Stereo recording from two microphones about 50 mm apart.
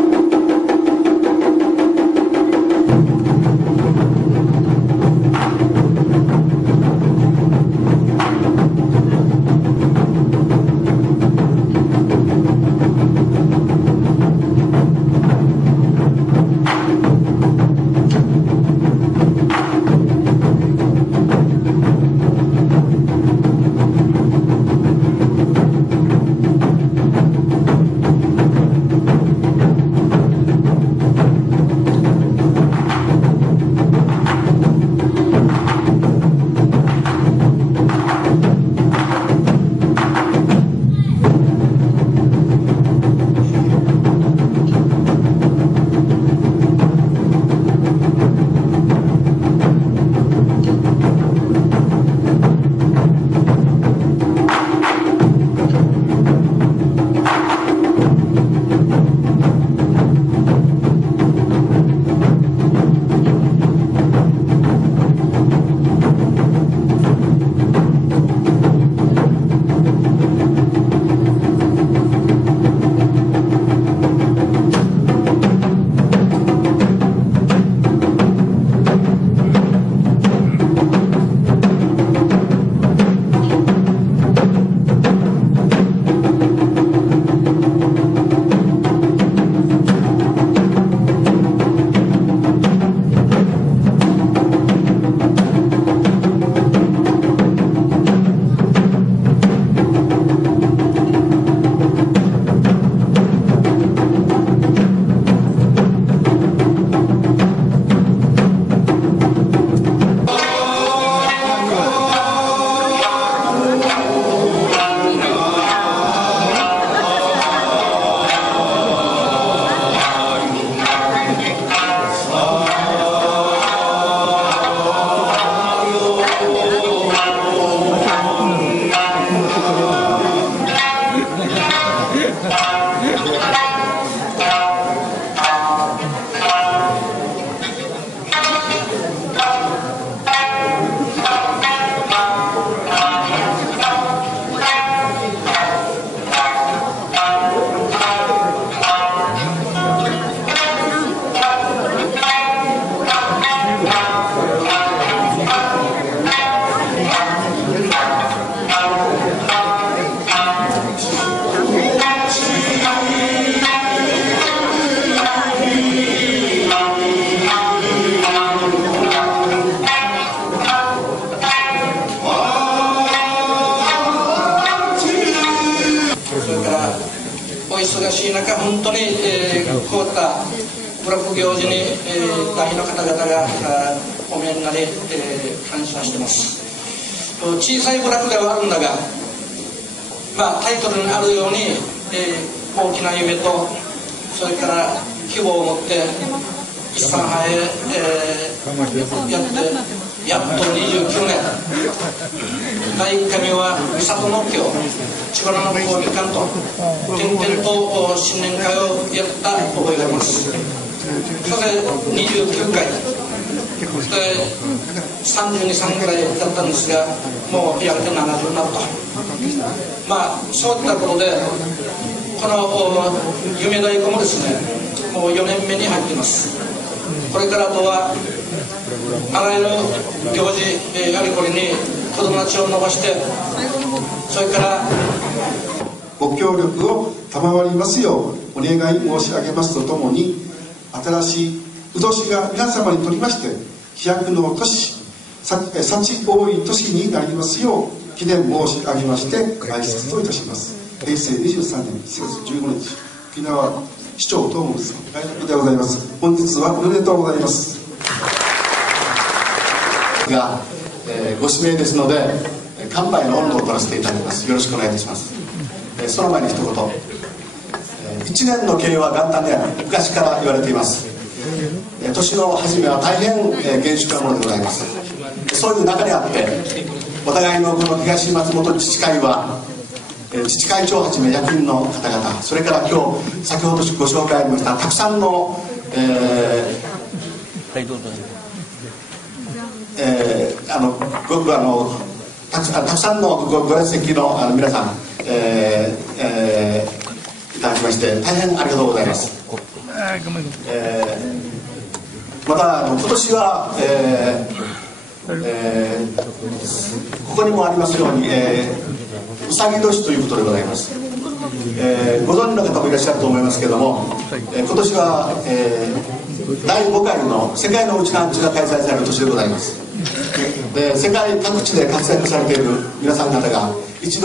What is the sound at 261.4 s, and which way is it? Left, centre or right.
A man's voice, centre.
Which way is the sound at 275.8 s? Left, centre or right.
Centre.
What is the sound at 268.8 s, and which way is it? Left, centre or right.
A man's voice, centre.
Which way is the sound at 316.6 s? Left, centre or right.
Centre.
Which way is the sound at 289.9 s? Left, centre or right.
Centre.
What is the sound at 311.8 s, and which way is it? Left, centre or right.
A man's voice, centre.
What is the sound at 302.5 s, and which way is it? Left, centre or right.
A man's voice, centre.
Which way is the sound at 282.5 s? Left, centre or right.
Centre.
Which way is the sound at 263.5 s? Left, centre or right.
Centre.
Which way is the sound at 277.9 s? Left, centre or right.
Centre.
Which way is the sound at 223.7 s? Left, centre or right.
Centre.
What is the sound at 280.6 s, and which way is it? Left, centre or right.
Speech, centre.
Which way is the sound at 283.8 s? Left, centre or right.
Centre.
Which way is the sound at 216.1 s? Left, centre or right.
Centre.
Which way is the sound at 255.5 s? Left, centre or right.
Centre.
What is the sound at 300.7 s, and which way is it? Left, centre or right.
Speech, centre.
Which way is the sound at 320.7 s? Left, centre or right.
Centre.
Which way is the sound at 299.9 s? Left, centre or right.
Centre.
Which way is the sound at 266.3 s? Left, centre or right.
Centre.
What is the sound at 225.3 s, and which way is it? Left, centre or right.
Speech, centre.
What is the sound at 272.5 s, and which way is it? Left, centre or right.
A man's voice, centre.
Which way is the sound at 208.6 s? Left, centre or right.
Centre.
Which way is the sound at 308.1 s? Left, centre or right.
Centre.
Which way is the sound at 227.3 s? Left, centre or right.
Centre.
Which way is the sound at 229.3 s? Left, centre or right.
Centre.